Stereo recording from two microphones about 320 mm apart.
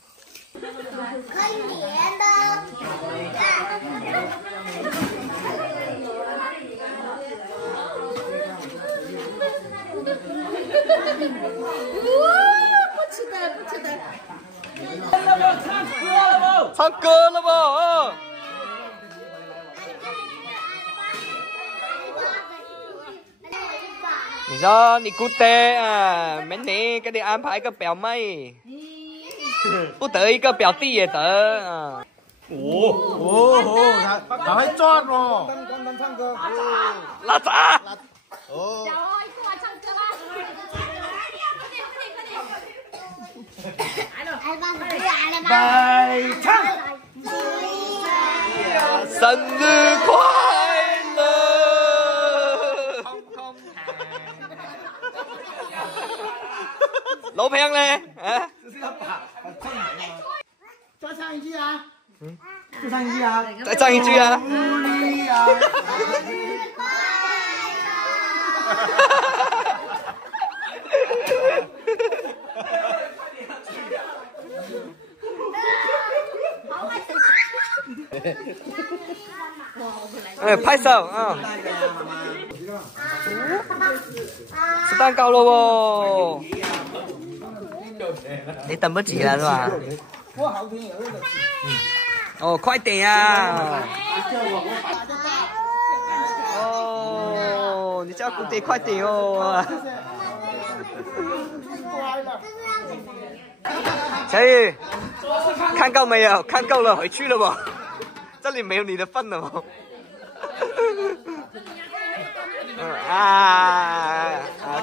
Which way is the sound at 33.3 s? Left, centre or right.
Centre.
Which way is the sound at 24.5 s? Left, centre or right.
Centre.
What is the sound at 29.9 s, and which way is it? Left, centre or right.
Speech, centre.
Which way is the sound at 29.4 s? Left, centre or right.
Left.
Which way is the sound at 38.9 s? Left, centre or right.
Right.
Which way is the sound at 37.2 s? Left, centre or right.
Centre.